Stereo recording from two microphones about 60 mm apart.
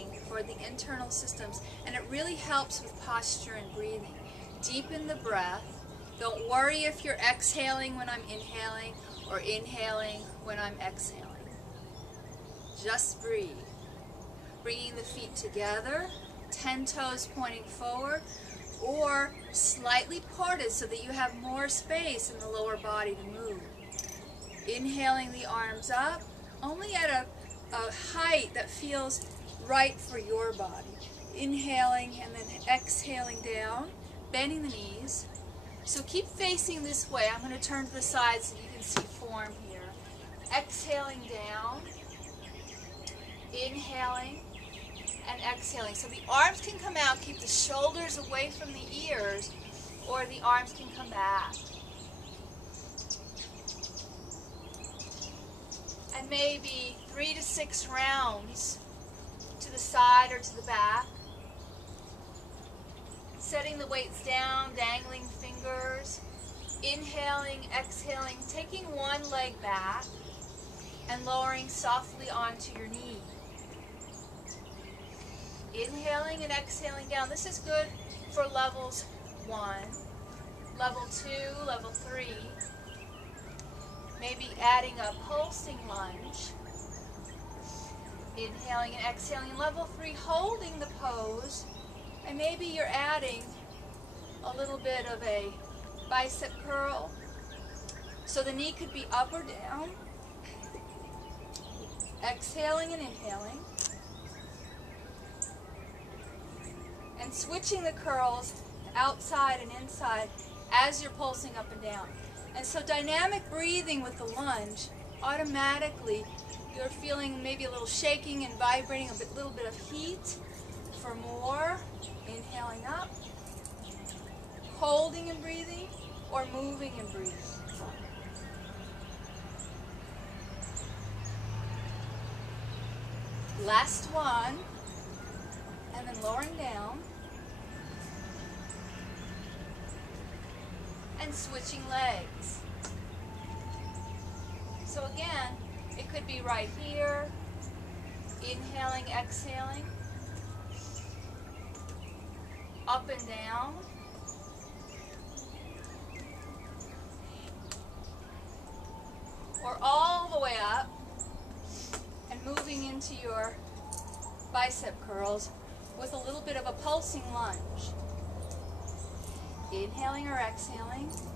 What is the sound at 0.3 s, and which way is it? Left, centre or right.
A woman's voice, centre.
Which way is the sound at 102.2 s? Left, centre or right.
Centre.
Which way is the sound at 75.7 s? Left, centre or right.
Centre.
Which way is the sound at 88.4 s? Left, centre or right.
Centre.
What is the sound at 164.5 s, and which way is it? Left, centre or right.
A woman's voice, centre.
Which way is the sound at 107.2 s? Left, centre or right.
Centre.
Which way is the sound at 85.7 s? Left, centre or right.
Centre.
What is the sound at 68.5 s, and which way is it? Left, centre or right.
A woman's voice, centre.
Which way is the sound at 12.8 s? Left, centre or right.
Centre.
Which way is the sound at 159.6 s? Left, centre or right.
Centre.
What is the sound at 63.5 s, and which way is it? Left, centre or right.
A woman's voice, centre.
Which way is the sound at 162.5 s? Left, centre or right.
Centre.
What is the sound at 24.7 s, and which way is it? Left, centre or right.
A woman's voice, centre.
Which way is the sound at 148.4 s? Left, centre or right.
Centre.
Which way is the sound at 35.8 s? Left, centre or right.
Centre.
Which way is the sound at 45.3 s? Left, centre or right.
Centre.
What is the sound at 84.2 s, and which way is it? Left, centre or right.
A woman's voice, centre.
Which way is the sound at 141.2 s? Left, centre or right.
Centre.